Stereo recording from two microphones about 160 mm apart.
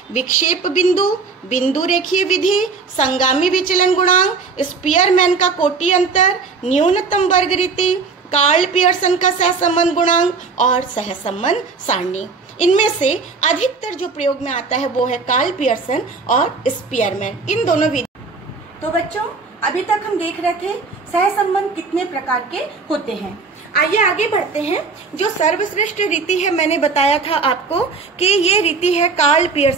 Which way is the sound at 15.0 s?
55° left (ahead or behind).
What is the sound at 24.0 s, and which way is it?
A woman's voice, 45° left (ahead or behind).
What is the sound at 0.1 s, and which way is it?
A woman's voice, 55° left (ahead or behind).